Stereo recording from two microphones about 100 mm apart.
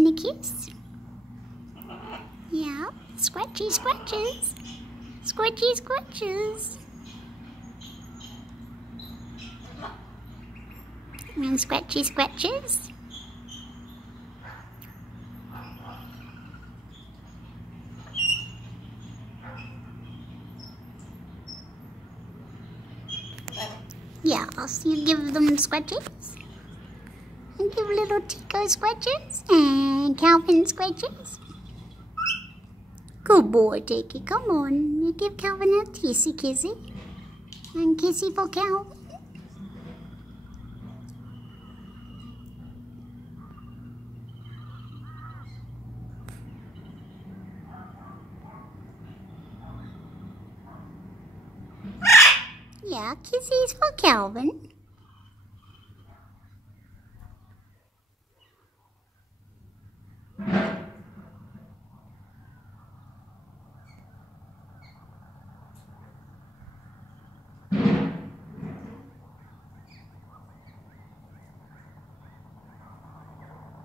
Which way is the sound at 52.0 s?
30° left (ahead or behind).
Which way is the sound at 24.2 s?
10° right (ahead or behind).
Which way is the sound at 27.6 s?
5° right (ahead or behind).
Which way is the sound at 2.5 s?
10° right (ahead or behind).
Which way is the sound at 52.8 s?
15° right (ahead or behind).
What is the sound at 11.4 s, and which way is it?
Speech, 10° right (ahead or behind).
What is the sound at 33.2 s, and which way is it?
A woman's voice, 15° right (ahead or behind).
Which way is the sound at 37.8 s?
10° right (ahead or behind).